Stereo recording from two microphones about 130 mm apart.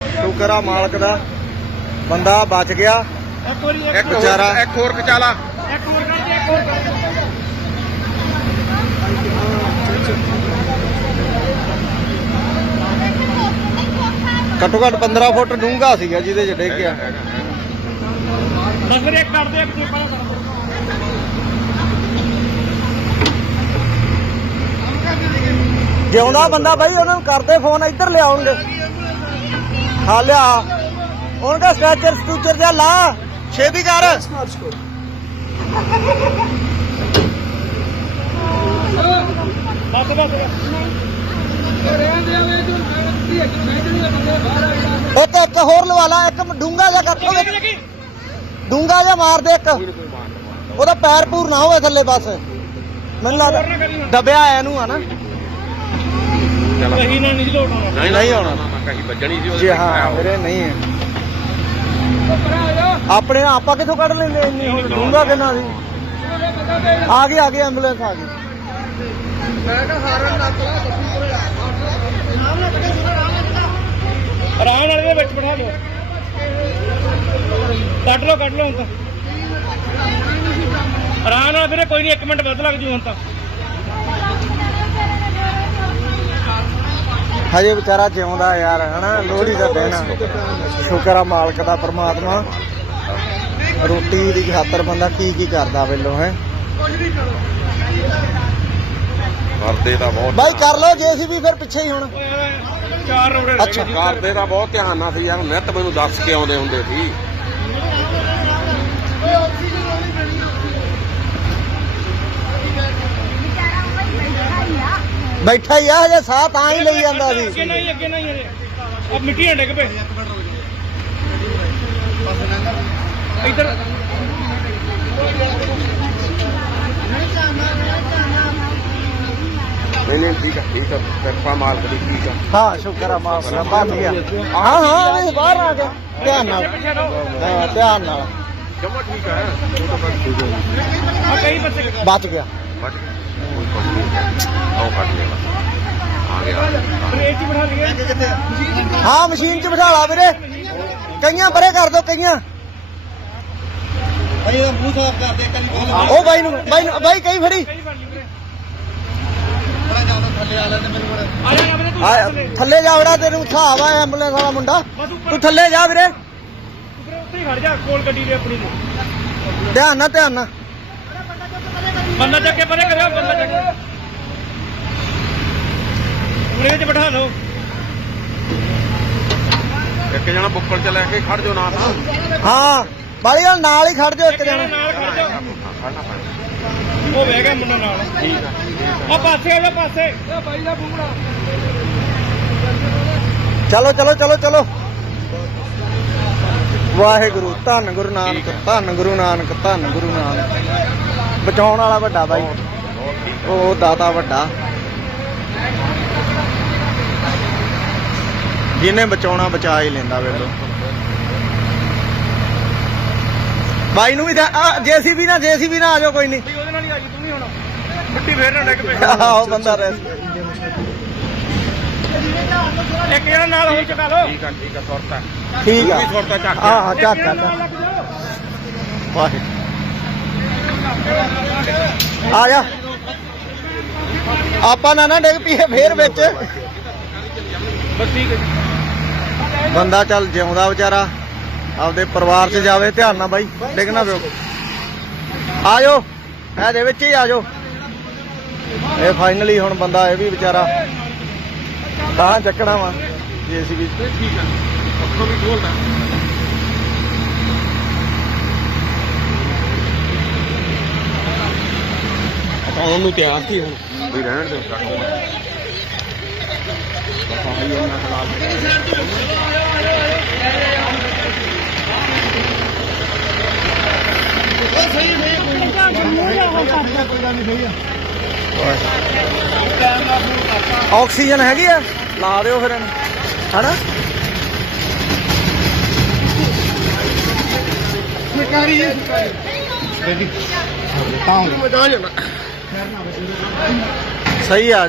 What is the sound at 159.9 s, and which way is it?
Vehicle, 50° left (ahead or behind).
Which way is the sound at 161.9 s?
15° left (ahead or behind).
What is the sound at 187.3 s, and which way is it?
Speech, 80° left.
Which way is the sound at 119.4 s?
70° left (ahead or behind).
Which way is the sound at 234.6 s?
35° left (ahead or behind).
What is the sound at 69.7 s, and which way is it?
Speech, 25° right (ahead or behind).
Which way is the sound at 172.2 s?
50° left (ahead or behind).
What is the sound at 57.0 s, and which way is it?
Speech, 80° left.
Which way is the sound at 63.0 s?
15° left (ahead or behind).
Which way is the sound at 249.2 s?
15° left (ahead or behind).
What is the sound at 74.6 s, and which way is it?
Speech, 75° left (ahead or behind).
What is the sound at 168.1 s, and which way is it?
A man's voice, 55° left (ahead or behind).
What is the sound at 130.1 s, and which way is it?
Speech, 25° left (ahead or behind).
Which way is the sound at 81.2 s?
55° left (ahead or behind).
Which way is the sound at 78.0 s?
80° left.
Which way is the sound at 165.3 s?
10° left (ahead or behind).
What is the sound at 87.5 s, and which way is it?
Speech, 30° left (ahead or behind).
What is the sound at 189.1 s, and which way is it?
Speech, 70° left (ahead or behind).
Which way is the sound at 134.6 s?
25° left (ahead or behind).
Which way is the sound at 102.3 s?
65° left (ahead or behind).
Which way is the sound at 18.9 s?
90° left.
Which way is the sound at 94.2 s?
25° left (ahead or behind).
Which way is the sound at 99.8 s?
25° left (ahead or behind).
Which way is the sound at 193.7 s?
20° left (ahead or behind).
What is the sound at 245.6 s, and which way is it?
Speech, 10° left (ahead or behind).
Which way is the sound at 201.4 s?
15° left (ahead or behind).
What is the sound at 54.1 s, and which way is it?
Speech, 5° left (ahead or behind).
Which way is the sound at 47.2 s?
70° left (ahead or behind).